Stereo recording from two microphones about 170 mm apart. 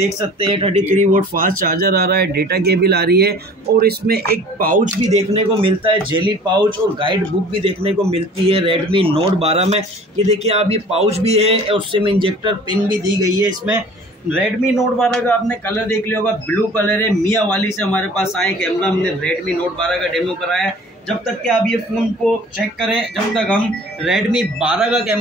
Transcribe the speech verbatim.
देख सकते हैं thirty three volt fast charger आ रहा है, डेटा केबल आ रही है और इसमें एक पाउच भी देखने को मिलता है, जेली पाउच, और गाइड बुक भी देखने को मिलती है रेडमी नोट बारह में। ये देखिए आप, ये पाउच भी है और सिम इंजेक्टर पिन भी दी गई है इसमें। रेडमी नोट बारह का आपने कलर देख लिया होगा, ब्लू कलर है। मिया वाली से हमारे पास आए कैमरा, हमने रेडमी नोट बारह का डेमो कराया। जब तक कि आप ये फ़ोन को चेक करें, जब तक हम रेडमी बारह का कैमरा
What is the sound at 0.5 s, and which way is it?
Speech, 35° right (ahead or behind).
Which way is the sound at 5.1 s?
35° right (ahead or behind).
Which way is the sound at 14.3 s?
10° right (ahead or behind).